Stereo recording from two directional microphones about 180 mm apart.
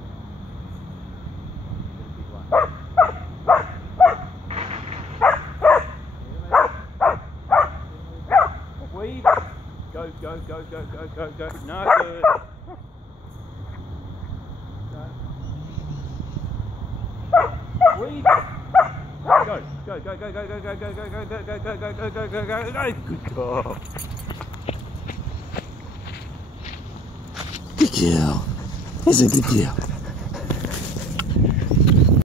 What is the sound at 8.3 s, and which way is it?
Dog, 10° left (ahead or behind).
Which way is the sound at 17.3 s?
5° left (ahead or behind).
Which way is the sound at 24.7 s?
35° left (ahead or behind).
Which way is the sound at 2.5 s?
10° left (ahead or behind).